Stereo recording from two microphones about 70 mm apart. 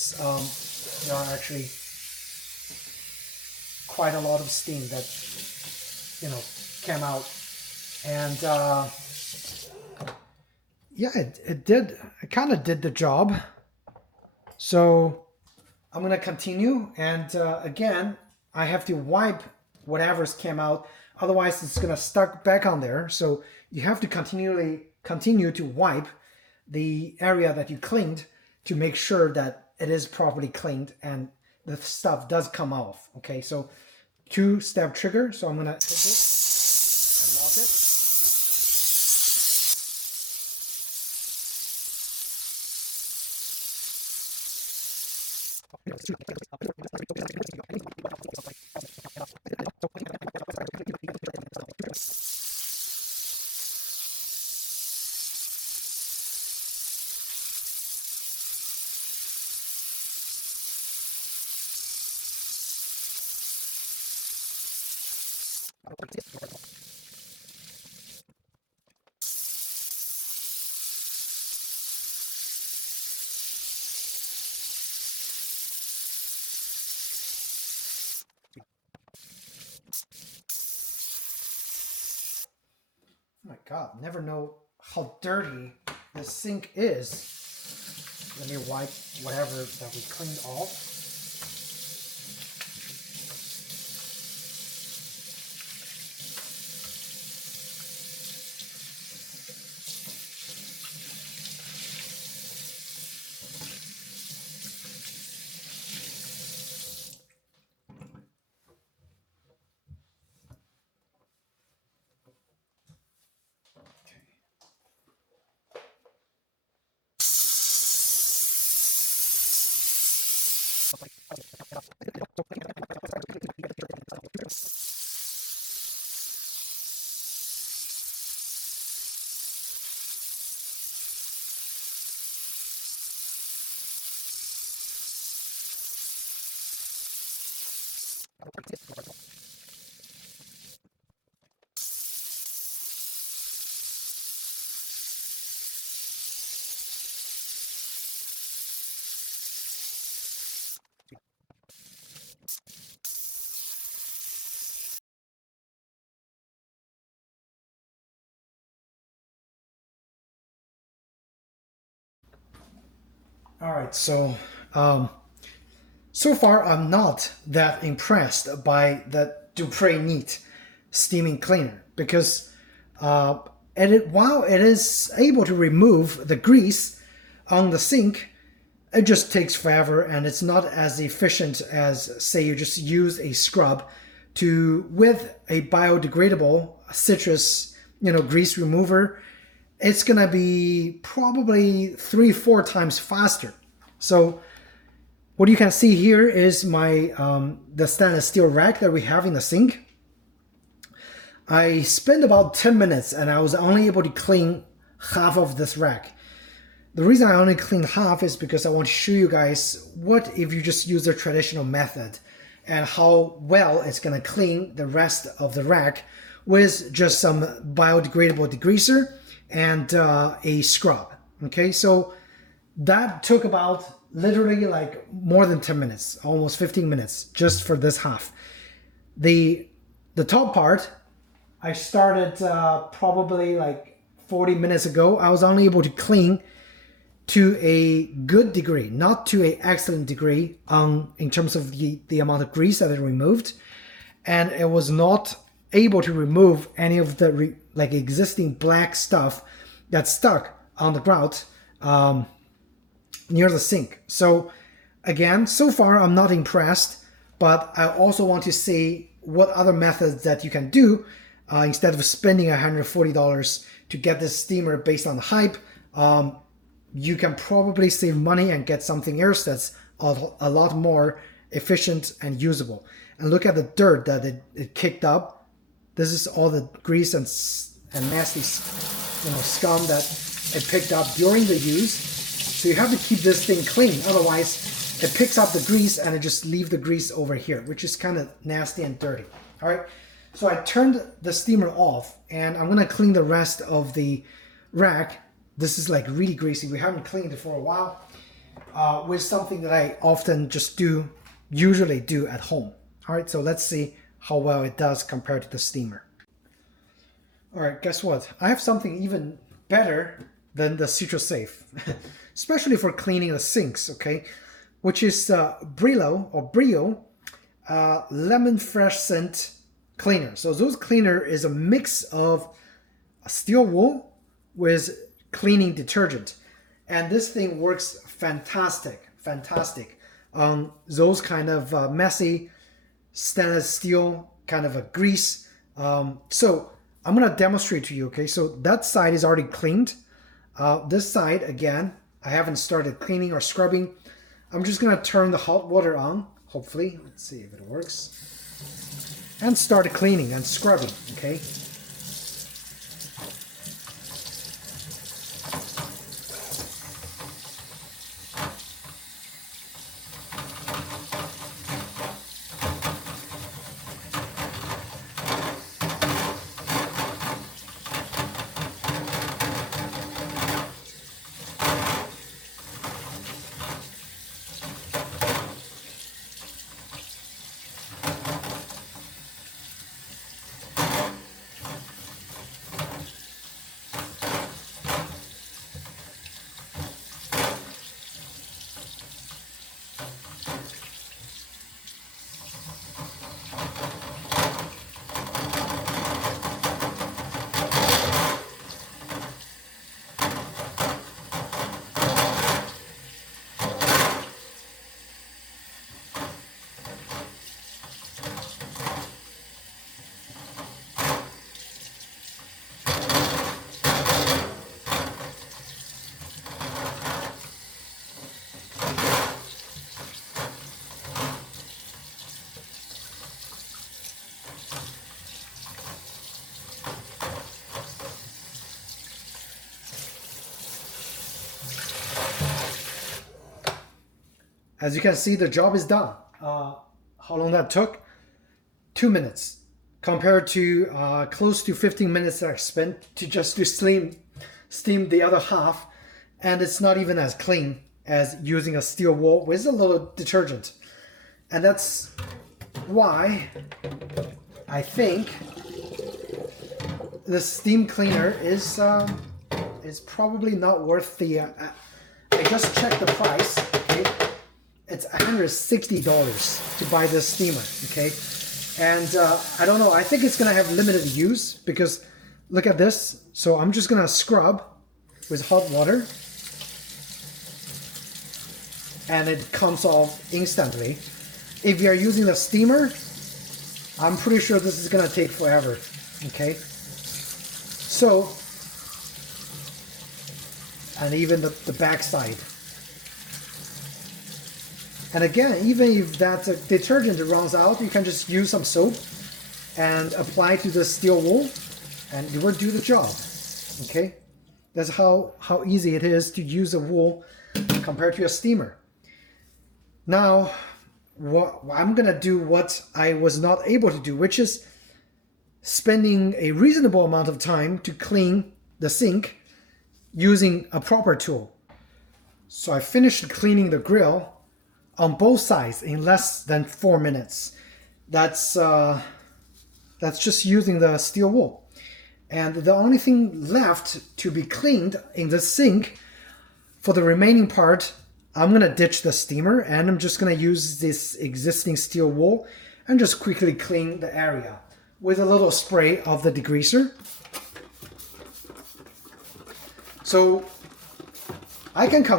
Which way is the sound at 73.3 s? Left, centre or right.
Centre.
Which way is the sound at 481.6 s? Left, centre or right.
Left.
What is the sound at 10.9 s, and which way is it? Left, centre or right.
Speech, left.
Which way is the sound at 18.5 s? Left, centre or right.
Left.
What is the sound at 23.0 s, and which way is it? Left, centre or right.
Speech, left.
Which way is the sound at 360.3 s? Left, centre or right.
Centre.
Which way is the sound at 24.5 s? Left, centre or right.
Left.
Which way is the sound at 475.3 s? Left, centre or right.
Left.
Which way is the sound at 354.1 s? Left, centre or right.
Centre.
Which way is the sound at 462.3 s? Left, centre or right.
Left.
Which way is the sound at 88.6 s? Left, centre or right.
Centre.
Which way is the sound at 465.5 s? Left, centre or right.
Left.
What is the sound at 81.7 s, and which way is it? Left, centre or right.
Spray, centre.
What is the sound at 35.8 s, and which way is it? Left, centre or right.
Hiss, centre.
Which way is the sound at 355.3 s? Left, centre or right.
Centre.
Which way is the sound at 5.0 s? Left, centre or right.
Centre.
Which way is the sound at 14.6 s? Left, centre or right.
Left.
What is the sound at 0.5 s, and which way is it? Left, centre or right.
Speech, centre.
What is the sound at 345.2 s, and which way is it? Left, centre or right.
Speech, left.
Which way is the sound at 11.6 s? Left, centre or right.
Left.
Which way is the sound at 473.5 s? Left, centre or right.
Left.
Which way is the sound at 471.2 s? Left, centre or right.
Left.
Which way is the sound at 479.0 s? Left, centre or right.
Left.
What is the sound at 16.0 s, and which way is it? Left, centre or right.
Speech, left.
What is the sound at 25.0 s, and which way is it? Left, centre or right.
Speech, left.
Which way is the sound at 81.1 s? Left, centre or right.
Centre.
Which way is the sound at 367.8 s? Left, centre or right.
Centre.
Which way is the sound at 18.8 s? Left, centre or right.
Left.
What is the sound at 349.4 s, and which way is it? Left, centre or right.
Speech, left.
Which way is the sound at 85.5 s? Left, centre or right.
Left.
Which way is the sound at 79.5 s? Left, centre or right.
Centre.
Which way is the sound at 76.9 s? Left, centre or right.
Centre.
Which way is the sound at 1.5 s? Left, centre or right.
Centre.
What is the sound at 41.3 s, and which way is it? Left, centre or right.
Steam, centre.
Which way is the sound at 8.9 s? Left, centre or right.
Centre.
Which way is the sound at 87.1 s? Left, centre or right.
Centre.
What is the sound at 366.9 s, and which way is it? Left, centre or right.
Wood, centre.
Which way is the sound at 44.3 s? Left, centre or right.
Centre.